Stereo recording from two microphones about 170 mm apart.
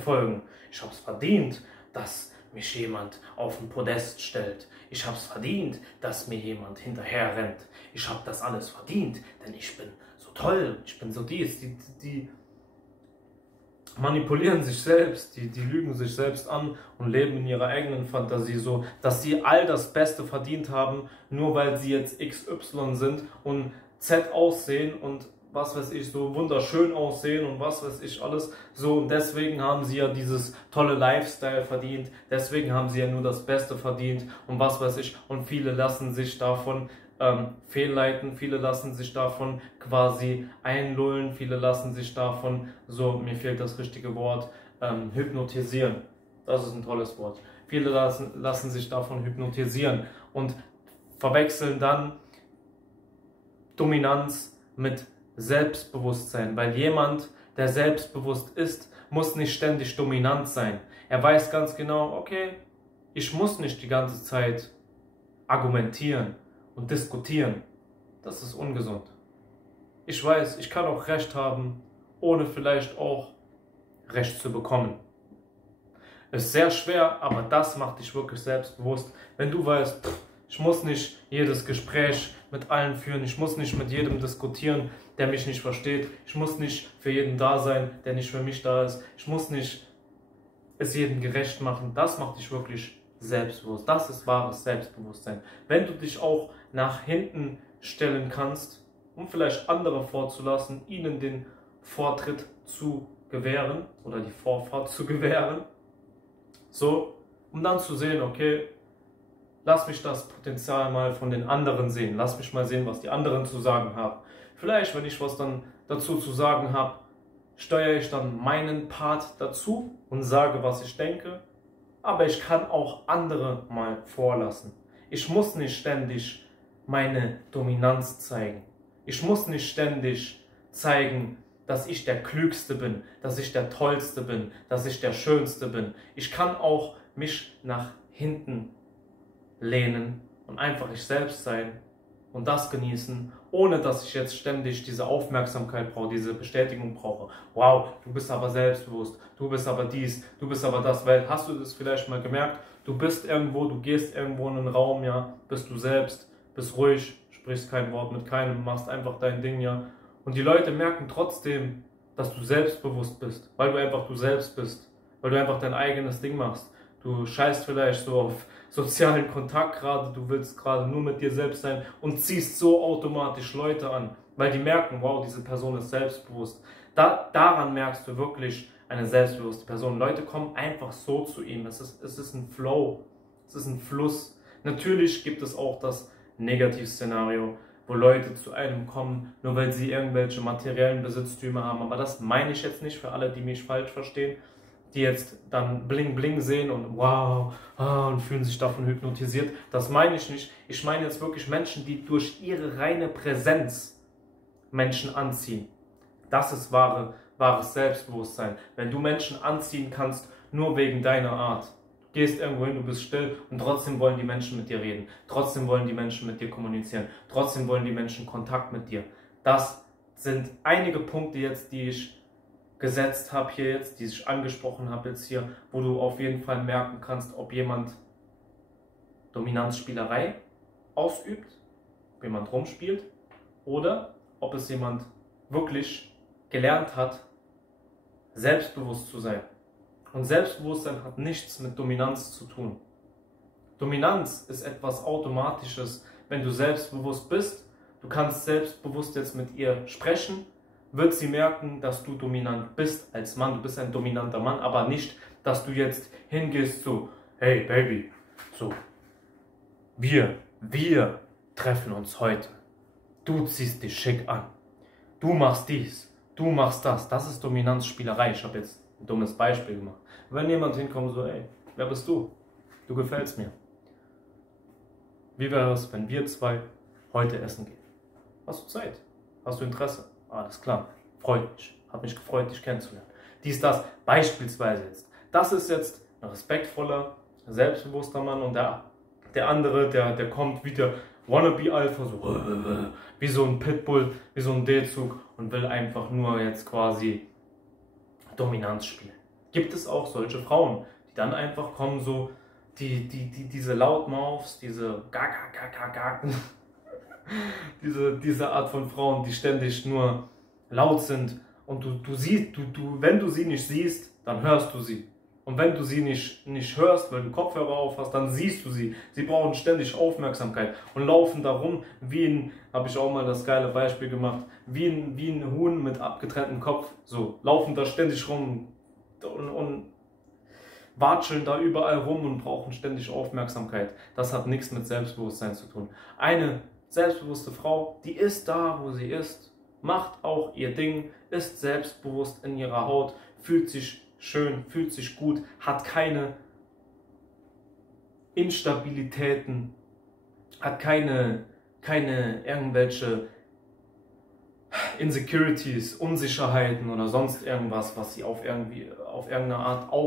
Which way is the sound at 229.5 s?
Centre (ahead or behind).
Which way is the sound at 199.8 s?
Centre (ahead or behind).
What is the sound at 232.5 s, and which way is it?
Speech, centre (ahead or behind).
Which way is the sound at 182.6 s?
5° right (ahead or behind).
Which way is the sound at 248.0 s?
Centre (ahead or behind).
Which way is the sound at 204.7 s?
5° right (ahead or behind).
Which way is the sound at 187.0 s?
Centre (ahead or behind).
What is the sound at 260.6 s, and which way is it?
Speech, centre (ahead or behind).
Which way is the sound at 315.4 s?
Centre (ahead or behind).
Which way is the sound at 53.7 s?
Centre (ahead or behind).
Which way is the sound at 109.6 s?
5° right (ahead or behind).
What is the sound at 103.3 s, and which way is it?
Speech, 10° right (ahead or behind).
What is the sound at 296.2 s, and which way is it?
Speech, centre (ahead or behind).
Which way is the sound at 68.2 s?
10° right (ahead or behind).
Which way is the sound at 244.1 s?
25° right (ahead or behind).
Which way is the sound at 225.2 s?
Centre (ahead or behind).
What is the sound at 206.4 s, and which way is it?
Speech, centre (ahead or behind).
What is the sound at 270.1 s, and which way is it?
A man's voice, 5° left (ahead or behind).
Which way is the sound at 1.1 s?
5° left (ahead or behind).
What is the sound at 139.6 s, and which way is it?
A man's voice, centre (ahead or behind).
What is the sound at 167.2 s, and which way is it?
Speech, 5° right (ahead or behind).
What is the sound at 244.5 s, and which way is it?
Speech, 5° right (ahead or behind).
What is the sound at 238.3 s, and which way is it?
Speech, 5° right (ahead or behind).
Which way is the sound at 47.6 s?
Centre (ahead or behind).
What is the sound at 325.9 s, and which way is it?
Speech, 5° left (ahead or behind).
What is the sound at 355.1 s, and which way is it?
Speech, centre (ahead or behind).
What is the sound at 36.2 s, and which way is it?
A man's voice, centre (ahead or behind).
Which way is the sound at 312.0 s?
5° left (ahead or behind).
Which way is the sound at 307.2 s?
Centre (ahead or behind).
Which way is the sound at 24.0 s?
Centre (ahead or behind).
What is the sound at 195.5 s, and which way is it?
Speech, centre (ahead or behind).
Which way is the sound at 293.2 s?
5° left (ahead or behind).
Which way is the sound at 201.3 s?
5° right (ahead or behind).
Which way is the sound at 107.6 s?
5° left (ahead or behind).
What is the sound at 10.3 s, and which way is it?
A man's voice, 5° left (ahead or behind).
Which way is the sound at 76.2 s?
Centre (ahead or behind).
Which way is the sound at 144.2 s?
Centre (ahead or behind).